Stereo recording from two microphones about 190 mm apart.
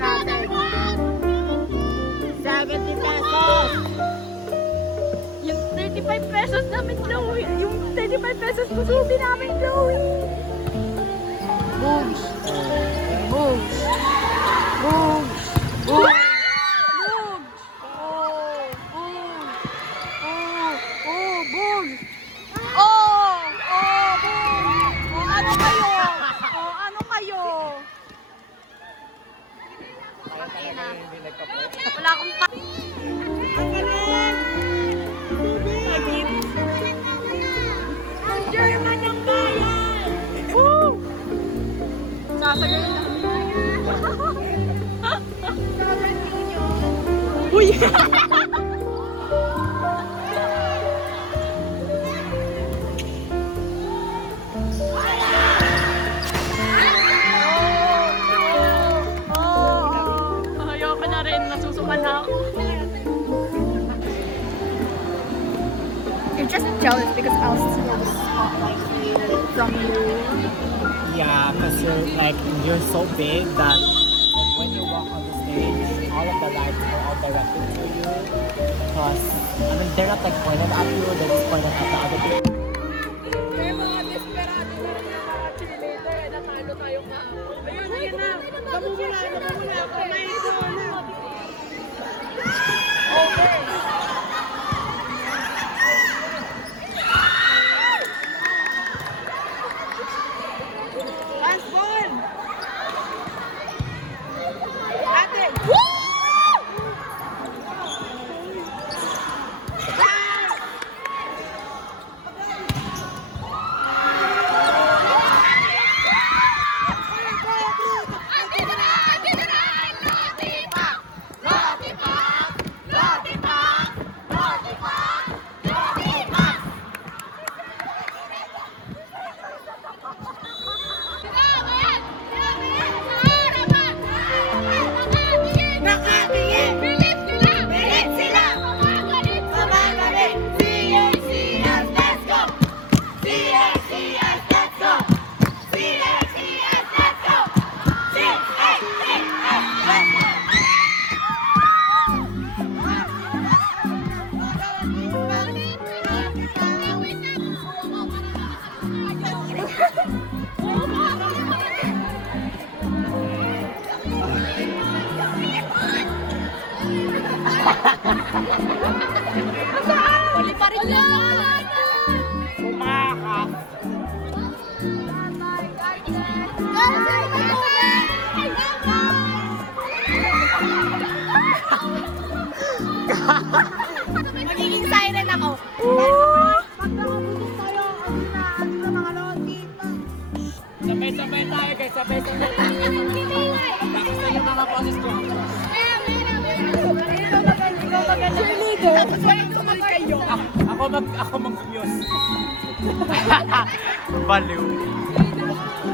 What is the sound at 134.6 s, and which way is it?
Music, 55° right (ahead or behind).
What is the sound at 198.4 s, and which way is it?
Music, 25° right (ahead or behind).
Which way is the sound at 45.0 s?
5° right (ahead or behind).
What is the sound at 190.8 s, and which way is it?
Music, 35° left (ahead or behind).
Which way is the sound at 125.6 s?
50° right (ahead or behind).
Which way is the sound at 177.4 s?
45° right (ahead or behind).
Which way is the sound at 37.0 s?
50° right (ahead or behind).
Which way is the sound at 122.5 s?
50° right (ahead or behind).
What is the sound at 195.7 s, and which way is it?
Music, 55° right (ahead or behind).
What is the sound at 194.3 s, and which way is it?
Music, 25° left (ahead or behind).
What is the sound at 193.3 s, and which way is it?
Music, 40° right (ahead or behind).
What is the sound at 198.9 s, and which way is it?
Music, 45° left (ahead or behind).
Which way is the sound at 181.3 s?
55° right (ahead or behind).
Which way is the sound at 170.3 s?
30° left (ahead or behind).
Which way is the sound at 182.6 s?
20° right (ahead or behind).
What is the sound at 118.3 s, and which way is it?
Children playing, 55° right (ahead or behind).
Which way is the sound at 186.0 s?
10° right (ahead or behind).